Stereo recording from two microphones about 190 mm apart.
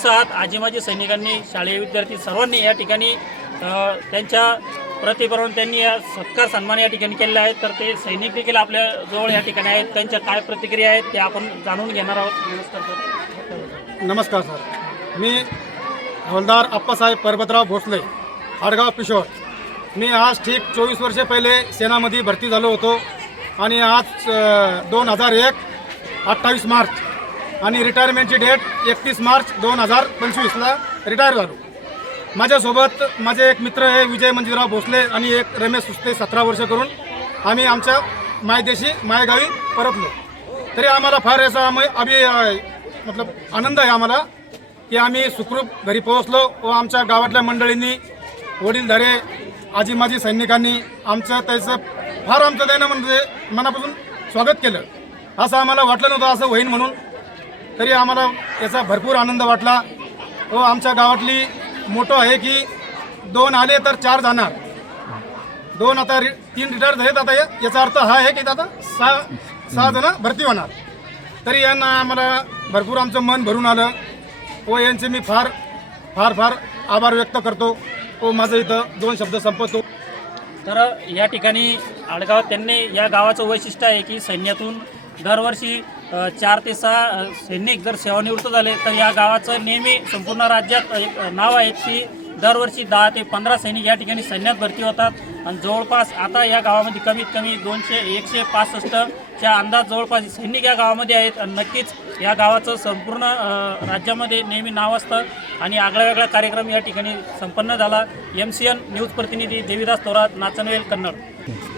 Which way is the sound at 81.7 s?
5° left (ahead or behind).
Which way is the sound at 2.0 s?
15° left (ahead or behind).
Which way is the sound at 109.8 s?
15° left (ahead or behind).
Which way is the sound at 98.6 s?
10° left (ahead or behind).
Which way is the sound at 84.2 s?
15° left (ahead or behind).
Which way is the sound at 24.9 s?
10° left (ahead or behind).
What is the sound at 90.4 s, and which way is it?
A man's voice, 15° left (ahead or behind).